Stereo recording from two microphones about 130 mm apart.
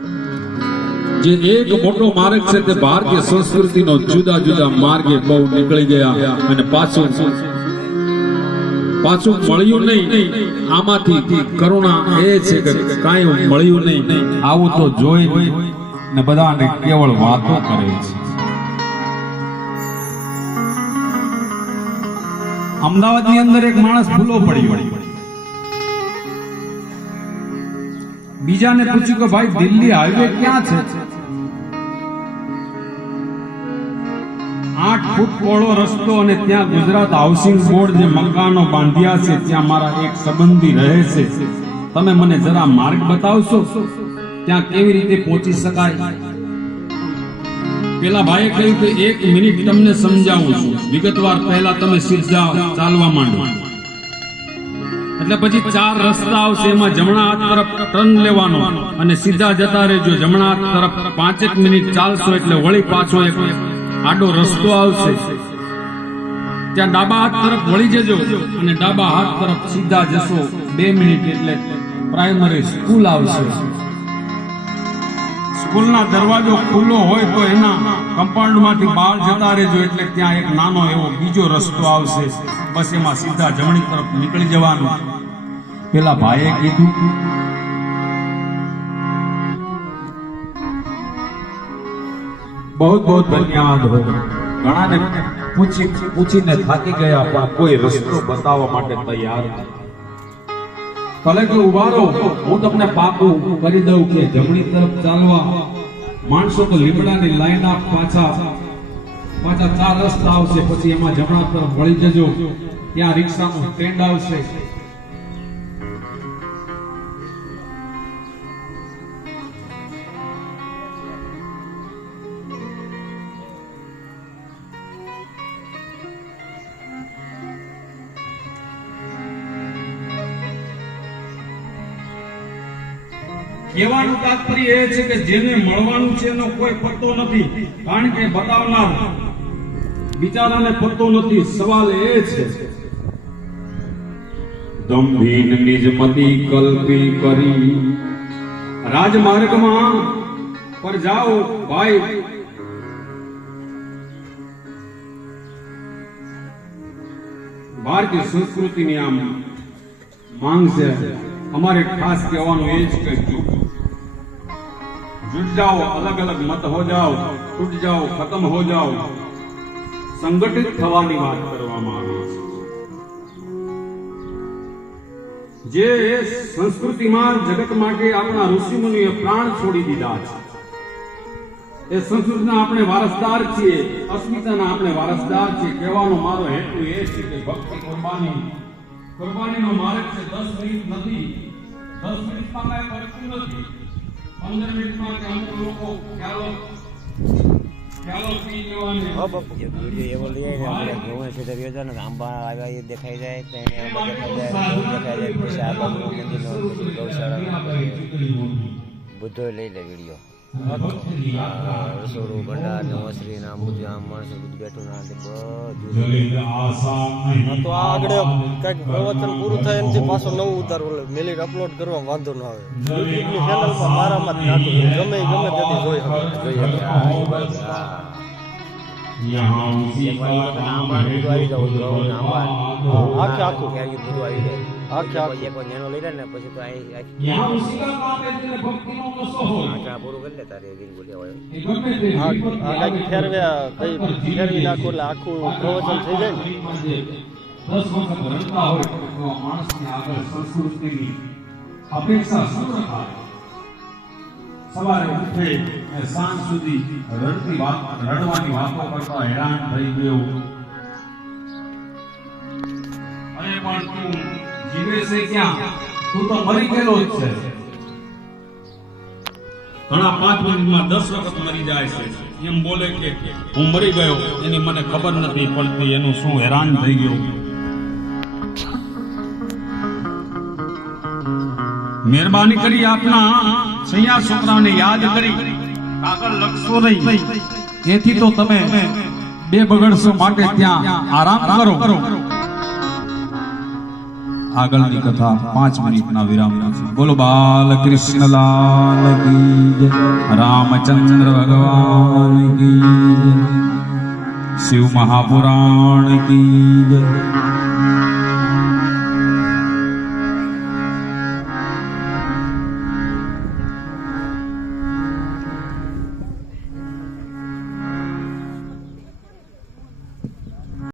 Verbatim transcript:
જે એક મોટો માર્ગ છે તે ભારતીય સંસ્કૃતિનો જુદા જુદા માર્ગે બહુ નીકળી ગયા અને પાછું પાછું મળ્યું નહીં. આમાંથી કરુણા એ છે કે કાંઈ મળ્યું નહીં. આવું તો જોઈ ને બધાને કેવળ વાતો કરે છે. અમદાવાદ ની અંદર એક માણસ ભૂલો પડ્યો. બીજાને પૂછ્યું કે ભાઈ દિલ્હી હાઈવે ક્યાં છે? આઠ ફૂટ પહોળો રસ્તો અને ત્યાં ગુજરાત હાઉસિંગ બોર્ડ જે મકાનો બાંધ્યા છે ત્યાં મારા એક સંબંધી રહે છે. તમે મને જરા માર્ગ બતાવશો ત્યાં કેવી રીતે પહોંચી શકાય? પેલા ભાઈએ કહ્યું કે એક મિનિટ તમને સમજાવું છું, વિગતવાર પહેલા તમે સીધા ચાલવા માંડો. એટલે પછી ચાર રસ્તા આવશે, એમાં જમણા હાથ તરફ ટર્ન લેવાનો અને સીધા જતા રહેજો. જમણા હાથ તરફ પાંચેક મિનિટ ચાલશો એટલે વળી પાછો એક આડો રસ્તો આવશે. ત્યાં ડાબા હાથ તરફ વળી જજો અને ડાબા હાથ તરફ સીધા જશો. બે મિનિટ એટલે પ્રાઇમરી સ્કૂલ આવશે. સ્કૂલના દરવાજો ખુલ્લો હોય તો એના કમ્પાઉન્ડમાંથી બહાર જતા રહેજો એટલે ત્યાં એક નાનો એવો બીજો રસ્તો આવશે. બસ એમાં સીધા જમણી તરફ નીકળી જવાનું. પેલા ભાઈએ કીધું बहुत बहुत धन्यवाद हो. ઘણાને પૂછી પૂછીને થાકી ગયા પણ કોઈ રસ્તો બતાવવા માટે તૈયાર નથી. ભલે કે ઉભા રહો, હું તમને પાકું કરી દઉં કે જમણી તરફ ચાલવા માણસો તો લીમડાની લાઈન આપ પાછા પાછા ચાર રસ્તા આવશે. પછી એમાં જમણા તરફ વળી જજો, ત્યાં રિક્ષાનું સ્ટેન્ડ આવશે. કહેવાનું તાત્પર્ય એ છે કે જેને મળવાનું છે એનો કોઈ પત્તો નથી, કારણ કે બતાવનાર બિચારાને પત્તો નથી. સવાલ એ છે દંભીન નિજમતી કલ્પી કરી રાજમાર્ગમાં પર જાઓ ભાઈ. ભારતીય સંસ્કૃતિની આમ માંગ છે. हमारे खास कहेવાનું એ જ કે जुट जाओ, अलग अलग मत हो जाओ, टूट जाओ, खत्म हो जाओ, संगठित थवानी बात करवामां આવી છે. જે સંસ્કૃતિમાં જગત માટે આપણા ઋષિમુનિએ પ્રાણ છોડી દીધા છે, એ સંસ્કૃતિના આપણે વારસદાર છીએ, અસ્મિતાના આપણે વારસદાર છીએ. કહેવાનો મારો હેતુ એ છે કે ભક્તિ કુરબાની કુરબાનીનો માર્ગ છે. દસ મિનિટ નથી, દસ મિનિટમાં કાંઈ પડતું નથી. પંદર મિનિટમાં કે અમુક લોકો ખ્યાલો ખ્યાલો પી લેવાને વિડીયો એવો લઈ આવે આપણે ઘઉં છે તો વ્યવધાન આંબા આવ્યા એ દેખાઈ જાય તો એને આંબા દેખાઈ જાય, દેખાઈ જાય. પછી આ બાજુ મંદિરનો ગૌશાળા બધો લઈ લે વિડીયો. રસોડું ભંડાર ને ઓસરી નામ બધું આમ માણસો બધું બેઠું ના બધું તો આગળ કઈક પ્રવચન પૂરું થાય એમથી પાછો નવું ઉતારવું મેલી અપલોડ કરવા વાંધો ના આવે. યુટ્યુબની ચેનલમાં મારામાં જ નાખું, ગમે ગમે તેથી જોઈ જોઈએ. આખે આખું બધું આવી જાય. આખે આખું એક નેનો લઈ લે ને પછી તો આખા પૂરું કરી લે તારે રીલ બોલ્યા હોય કઈ ફેરવી નાખો એટલે આખું પ્રવચન થઈ જાય ને. દસ વખત રડતા હોય તો માણસની આગળ સંસ્કૃતિની અપેક્ષા શું રખાય? સવારે ઉઠે અને સાંજ સુધી રડતી વાત રડવાની વાતો કરતા હેરાન થઈ ગયો. અને પણ તું જીવે છે ક્યાં? તું તો મરી ગયેલો જ છે. ઘણા પાંચ મિનિટમાં દસ વખત મરી જાય છે. એમ બોલે કે હું મરી ગયો, એની મને ખબર નથી પડતી એનું શું હેરાન થઈ ગયો. મહેરબાની કરી આપના સૈયા છોકરાઓને યાદ કરી આગળ લખશો નહીં. એથી તો તમે બે બગડશો માટે ત્યાં આરામ કરો. આગળની કથા પાંચ મિનિટના વિરામ નથી. બોલો બાલકૃષ્ણ લાલ કી જય, રામચંદ્ર ભગવાન કી જય, શિવ મહાપુરાણ કી જય.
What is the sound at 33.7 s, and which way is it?
Music, 10° right (ahead or behind).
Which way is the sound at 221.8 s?
15° left (ahead or behind).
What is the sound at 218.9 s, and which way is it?
A man's voice, 15° left (ahead or behind).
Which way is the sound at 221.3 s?
5° left (ahead or behind).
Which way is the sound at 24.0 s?
15° right (ahead or behind).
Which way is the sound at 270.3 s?
30° left (ahead or behind).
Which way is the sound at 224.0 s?
10° left (ahead or behind).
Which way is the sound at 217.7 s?
30° left (ahead or behind).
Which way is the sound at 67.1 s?
5° left (ahead or behind).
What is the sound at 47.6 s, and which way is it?
Speech, centre (ahead or behind).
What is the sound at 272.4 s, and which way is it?
A man's voice, 45° left (ahead or behind).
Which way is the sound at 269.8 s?
40° left (ahead or behind).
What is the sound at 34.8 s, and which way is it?
A man's voice, 10° right (ahead or behind).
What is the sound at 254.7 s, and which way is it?
A man's voice, 30° left (ahead or behind).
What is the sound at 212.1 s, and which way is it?
A man's voice, 10° left (ahead or behind).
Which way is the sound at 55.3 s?
10° right (ahead or behind).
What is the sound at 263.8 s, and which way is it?
Music, 10° right (ahead or behind).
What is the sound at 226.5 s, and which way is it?
A man's voice, 10° left (ahead or behind).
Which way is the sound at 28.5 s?
15° right (ahead or behind).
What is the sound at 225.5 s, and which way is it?
A man's voice, 40° left (ahead or behind).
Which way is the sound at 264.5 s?
20° left (ahead or behind).